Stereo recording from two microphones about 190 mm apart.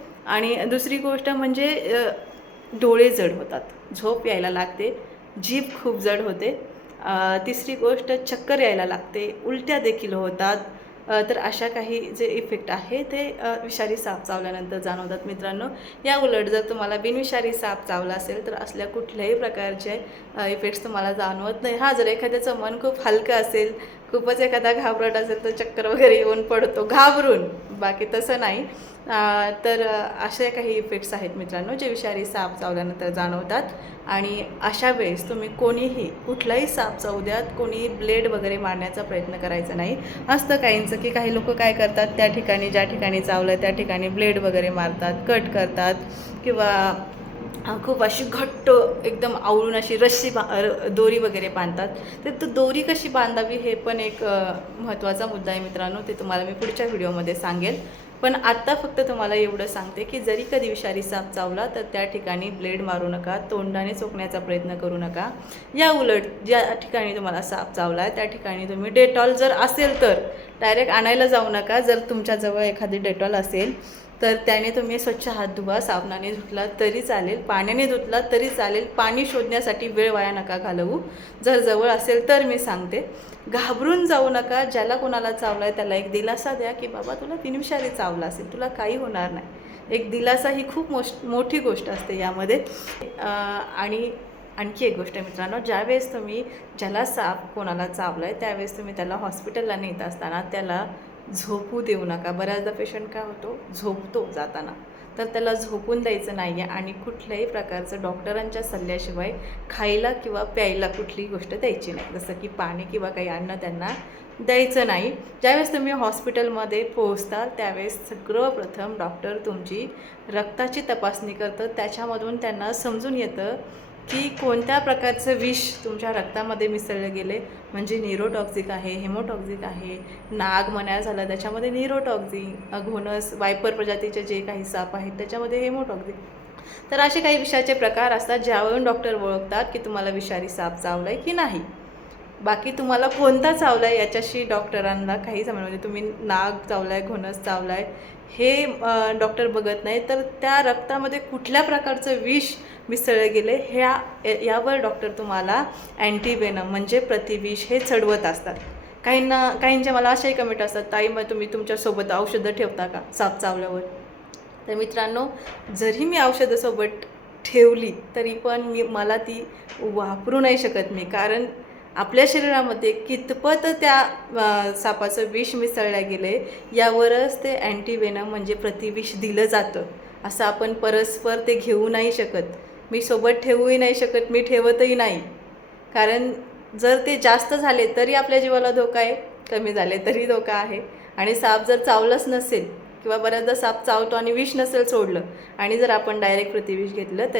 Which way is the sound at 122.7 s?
10° left (ahead or behind).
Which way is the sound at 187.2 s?
10° right (ahead or behind).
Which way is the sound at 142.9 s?
10° right (ahead or behind).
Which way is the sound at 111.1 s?
10° right (ahead or behind).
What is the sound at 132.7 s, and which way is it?
A woman's voice, 15° right (ahead or behind).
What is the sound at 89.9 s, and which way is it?
A woman's voice, 15° right (ahead or behind).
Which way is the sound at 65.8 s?
10° right (ahead or behind).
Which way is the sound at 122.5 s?
10° right (ahead or behind).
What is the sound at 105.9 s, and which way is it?
A woman's voice, 15° right (ahead or behind).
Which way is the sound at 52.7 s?
10° right (ahead or behind).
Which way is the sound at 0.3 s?
10° right (ahead or behind).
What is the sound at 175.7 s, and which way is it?
A woman's voice, 15° right (ahead or behind).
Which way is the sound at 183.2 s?
10° right (ahead or behind).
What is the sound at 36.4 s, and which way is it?
A woman's voice, 15° right (ahead or behind).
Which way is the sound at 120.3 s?
10° right (ahead or behind).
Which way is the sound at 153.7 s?
15° right (ahead or behind).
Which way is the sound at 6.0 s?
10° right (ahead or behind).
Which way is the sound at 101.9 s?
15° right (ahead or behind).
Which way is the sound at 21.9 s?
15° right (ahead or behind).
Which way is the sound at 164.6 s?
15° right (ahead or behind).